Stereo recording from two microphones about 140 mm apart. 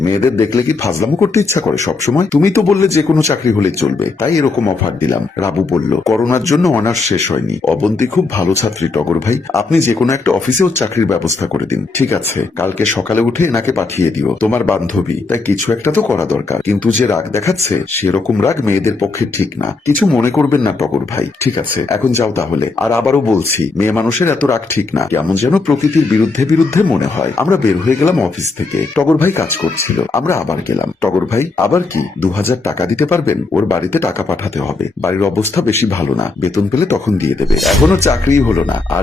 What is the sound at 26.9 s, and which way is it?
Speech, 20° left (ahead or behind).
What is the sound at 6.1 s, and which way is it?
Speech, 20° left (ahead or behind).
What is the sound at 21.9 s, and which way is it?
Speech, 20° left (ahead or behind).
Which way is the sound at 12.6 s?
15° left (ahead or behind).